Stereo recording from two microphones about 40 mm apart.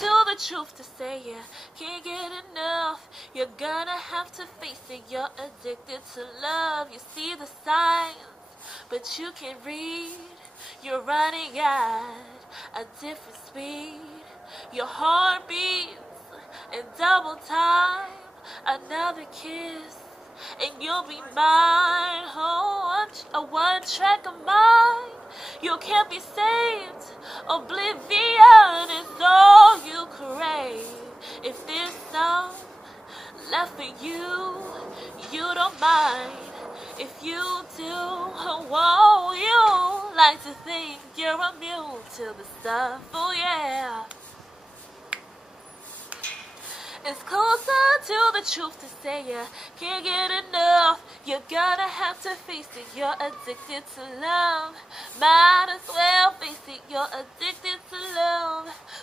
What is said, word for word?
Tell the truth to say you can't get enough. You're gonna have to face it. You're addicted to love. You see the signs, but you can't read. You're running at a different speed. Your heart beats in double time. Another kiss and you'll be mine. Oh, a one track of mind. You can't be saved. Oblivion is all you crave. If there's some left for you, you don't mind. If you do, whoa, you like to think you're immune to the stuff, oh yeah. It's closer to the truth to say you can't get enough. You're gonna have to face it. You're addicted to love. Might as well face it. You're addicted to love.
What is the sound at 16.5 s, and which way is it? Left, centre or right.
Female singing, centre.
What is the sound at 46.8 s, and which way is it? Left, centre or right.
Female singing, centre.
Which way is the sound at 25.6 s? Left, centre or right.
Centre.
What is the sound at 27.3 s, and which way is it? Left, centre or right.
Female singing, centre.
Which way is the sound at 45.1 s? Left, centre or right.
Right.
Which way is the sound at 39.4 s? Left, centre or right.
Centre.